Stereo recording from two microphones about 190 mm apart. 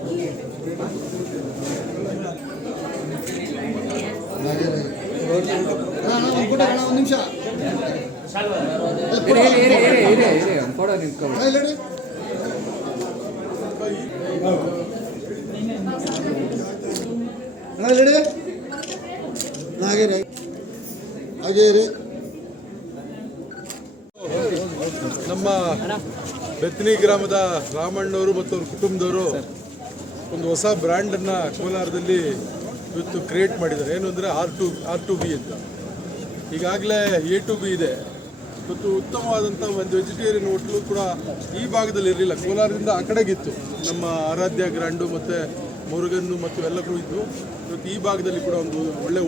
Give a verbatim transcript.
ಒಂದು ನಿಮಿಷ ಫೋಟೋ ನಿಂತ್ಕೊಂಡು ಹಾಗೆ ರೀ ಹಾಗೆ ರೀ ನಮ್ಮ ಬೆತ್ತನಿ ಗ್ರಾಮದ ರಾಮಣ್ಣವರು ಮತ್ತು ಅವ್ರ ಕುಟುಂಬದವರು ಒಂದು ಹೊಸ ಬ್ರ್ಯಾಂಡನ್ನು ಕೋಲಾರದಲ್ಲಿ ಇವತ್ತು ಕ್ರಿಯೇಟ್ ಮಾಡಿದ್ದಾರೆ. ಏನು ಅಂದರೆ R to R to B ಅಂತ. ಈಗಾಗಲೇ ಎ ಟು ಬಿ ಇದೆ. ಇವತ್ತು ಉತ್ತಮವಾದಂಥ ಒಂದು ವೆಜಿಟೇರಿಯನ್ ಹೋಟ್ಲು ಕೂಡ ಈ ಭಾಗದಲ್ಲಿ ಇರಲಿಲ್ಲ, ಕೋಲಾರದಿಂದ ಆ ಕಡೆಗಿತ್ತು. ನಮ್ಮ ಆರಾಧ್ಯ ಗ್ರ್ಯಾಂಡು ಮತ್ತು ಮುರುಗನ್ನು ಮತ್ತು ಎಲ್ಲರೂ ಇದ್ದು ಇವತ್ತು ಈ ಭಾಗದಲ್ಲಿ ಕೂಡ ಒಂದು ಒಳ್ಳೆ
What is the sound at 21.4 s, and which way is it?
A man's voice, 35° right (ahead or behind).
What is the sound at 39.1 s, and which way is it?
A man's voice, 5° right (ahead or behind).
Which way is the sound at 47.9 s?
Centre (ahead or behind).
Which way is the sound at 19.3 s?
40° right (ahead or behind).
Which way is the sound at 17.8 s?
35° right (ahead or behind).